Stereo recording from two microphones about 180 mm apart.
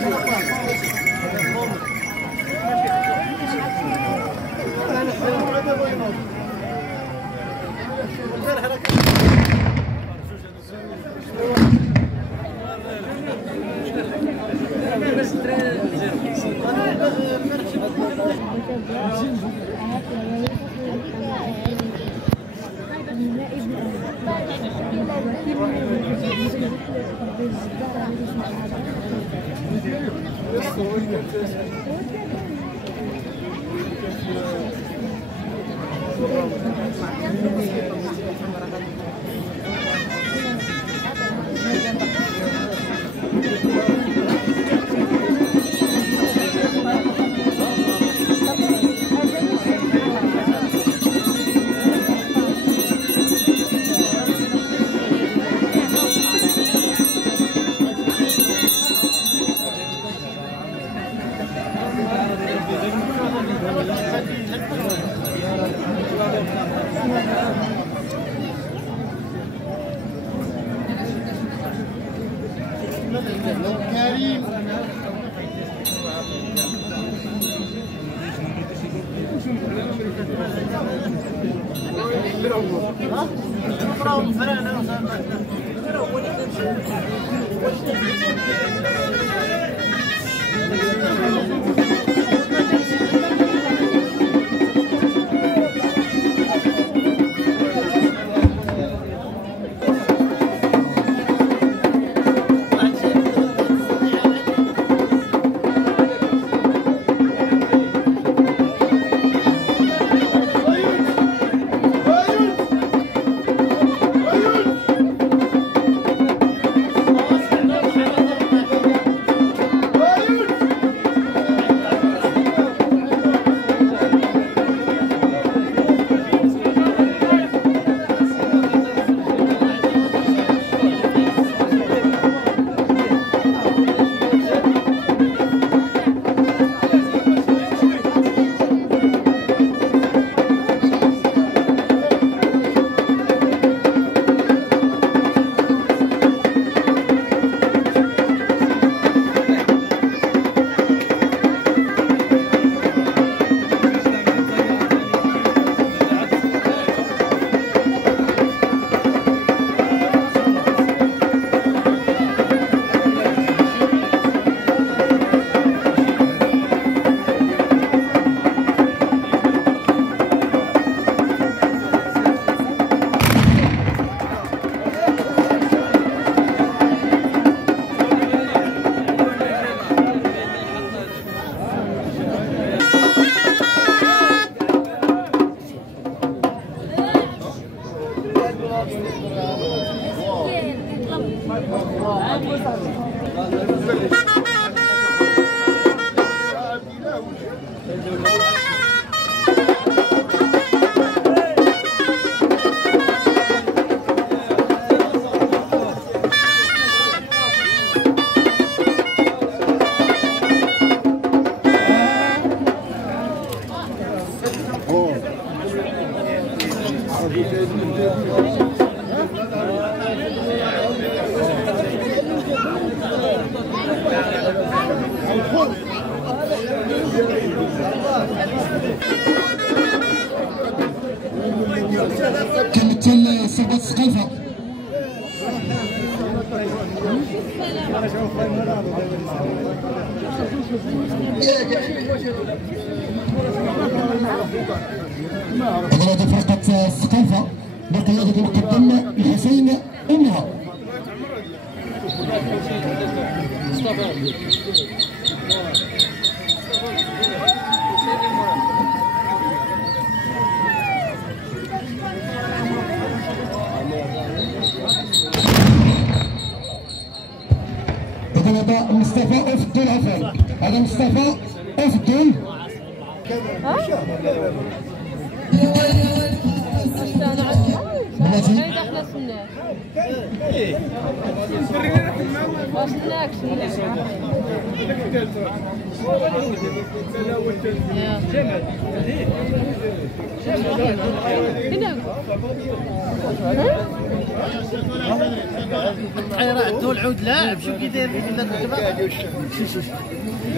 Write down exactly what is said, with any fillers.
كانت صعبة السقيفة بطولة فرقة السقيفة بقيادة المقدم الحسين أمها هذا مصطفى أفضل عفوا هذا مصطفى أفضل راه عدو العود لاعب شو كي داير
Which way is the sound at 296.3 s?
25° left (ahead or behind).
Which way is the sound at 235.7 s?
35° right (ahead or behind).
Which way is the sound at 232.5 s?
60° right (ahead or behind).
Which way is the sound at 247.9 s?
50° right (ahead or behind).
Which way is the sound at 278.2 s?
50° right (ahead or behind).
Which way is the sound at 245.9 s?
50° right (ahead or behind).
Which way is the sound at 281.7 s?
70° left (ahead or behind).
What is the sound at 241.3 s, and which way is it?
A man's voice, 50° right (ahead or behind).